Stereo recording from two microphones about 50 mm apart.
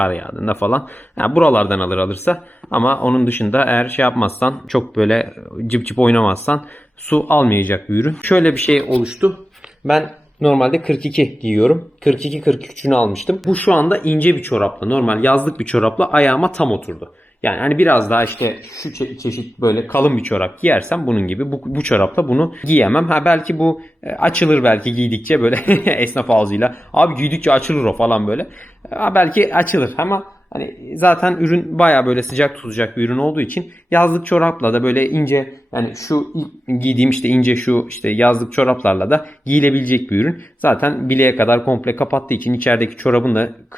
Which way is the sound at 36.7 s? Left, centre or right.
Left.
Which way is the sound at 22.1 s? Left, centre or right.
Left.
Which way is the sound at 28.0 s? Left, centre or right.
Left.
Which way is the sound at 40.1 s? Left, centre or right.
Left.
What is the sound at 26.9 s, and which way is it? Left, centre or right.
A man's voice, left.